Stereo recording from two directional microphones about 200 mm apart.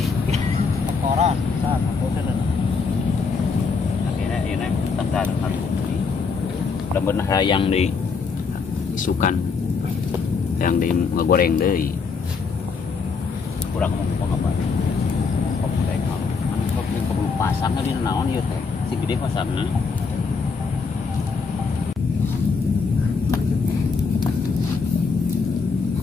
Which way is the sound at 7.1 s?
15° left (ahead or behind).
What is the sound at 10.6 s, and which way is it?
Speech, 45° left (ahead or behind).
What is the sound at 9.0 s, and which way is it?
Speech, 40° left (ahead or behind).